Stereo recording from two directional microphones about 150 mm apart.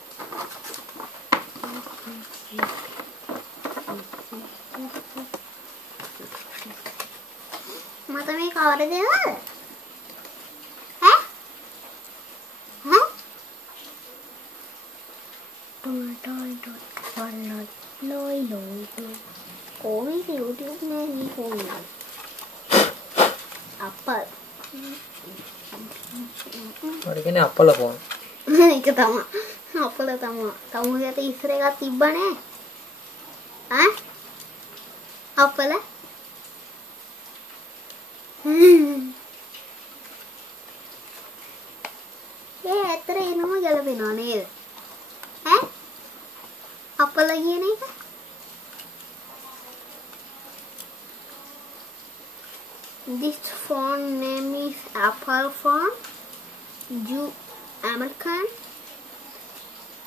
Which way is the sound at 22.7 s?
45° left (ahead or behind).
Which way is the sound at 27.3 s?
45° left (ahead or behind).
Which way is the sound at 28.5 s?
15° right (ahead or behind).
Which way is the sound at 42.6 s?
15° right (ahead or behind).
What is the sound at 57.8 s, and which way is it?
Child singing, 15° right (ahead or behind).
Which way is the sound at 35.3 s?
15° right (ahead or behind).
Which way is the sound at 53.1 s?
15° right (ahead or behind).